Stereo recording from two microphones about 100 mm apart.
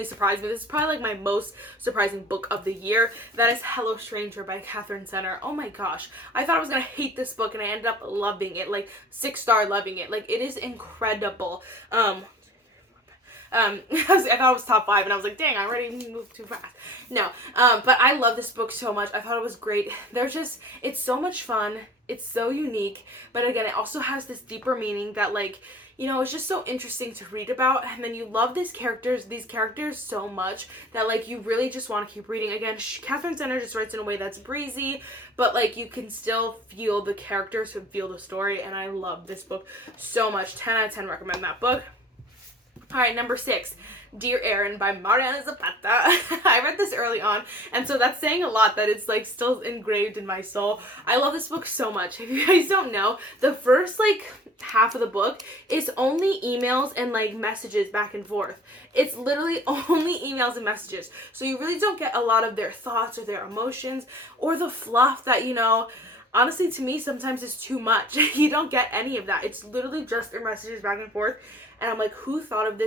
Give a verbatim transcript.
surprised me. This is probably like my most surprising book of the year. That is Hello Stranger by Catherine Zenner. Oh my gosh. I thought I was gonna hate this book and I ended up loving it. Like six star loving it. Like it is incredible. Um Um, I thought it was top five, and I was like, dang, I already moved too fast. No, um, but I love this book so much. I thought it was great. There's just, it's so much fun. It's so unique, but again, it also has this deeper meaning that, like, you know, it's just so interesting to read about, and then you love these characters, these characters so much that, like, you really just want to keep reading. Again, she, Catherine Zenner just writes in a way that's breezy, but, like, you can still feel the characters and feel the story, and I love this book so much. ten out of ten recommend that book. Alright, number six, Dear Erin by Mariana Zapata. I read this early on, and so that's saying a lot that it's, like, still engraved in my soul. I love this book so much. If you guys don't know, the first, like, half of the book is only emails and, like, messages back and forth. It's literally only emails and messages. So you really don't get a lot of their thoughts or their emotions or the fluff that, you know, honestly, to me, sometimes it's too much. You don't get any of that. It's literally just their messages back and forth. And I'm like, who thought of this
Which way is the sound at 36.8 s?
15° right (ahead or behind).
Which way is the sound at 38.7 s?
40° right (ahead or behind).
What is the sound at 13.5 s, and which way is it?
A woman's voice, 20° right (ahead or behind).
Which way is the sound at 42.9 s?
20° right (ahead or behind).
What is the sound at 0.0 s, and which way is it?
A woman's voice, 20° right (ahead or behind).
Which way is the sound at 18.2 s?
20° right (ahead or behind).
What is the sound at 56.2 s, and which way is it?
A woman's voice, 15° right (ahead or behind).